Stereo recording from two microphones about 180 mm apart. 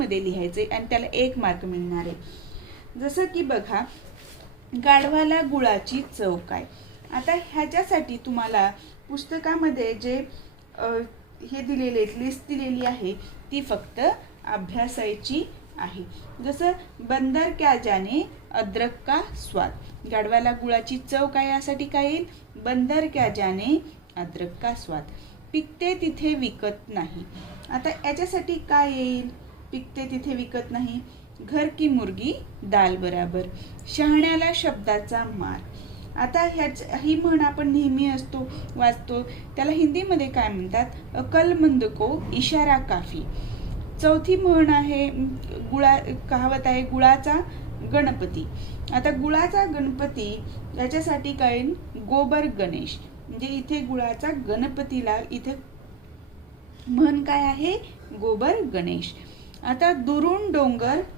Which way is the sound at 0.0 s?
60° right (ahead or behind).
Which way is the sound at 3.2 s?
60° right (ahead or behind).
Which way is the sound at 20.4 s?
60° right (ahead or behind).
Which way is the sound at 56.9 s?
60° right (ahead or behind).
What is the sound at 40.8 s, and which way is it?
A woman's voice, 60° right (ahead or behind).